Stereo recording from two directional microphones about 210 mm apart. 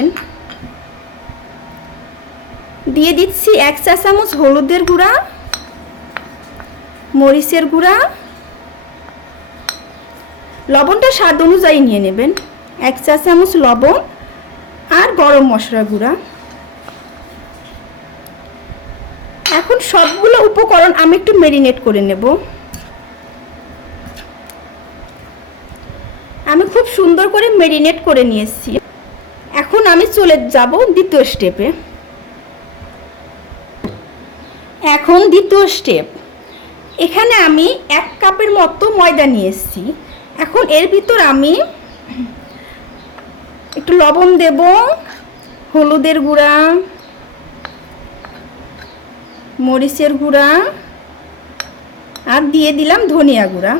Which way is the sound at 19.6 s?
40° left (ahead or behind).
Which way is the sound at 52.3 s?
35° left (ahead or behind).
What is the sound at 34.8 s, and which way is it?
A woman's voice, 25° left (ahead or behind).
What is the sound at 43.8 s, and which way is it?
A woman's voice, 40° left (ahead or behind).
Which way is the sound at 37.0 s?
40° left (ahead or behind).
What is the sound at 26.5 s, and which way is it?
A woman's voice, 35° left (ahead or behind).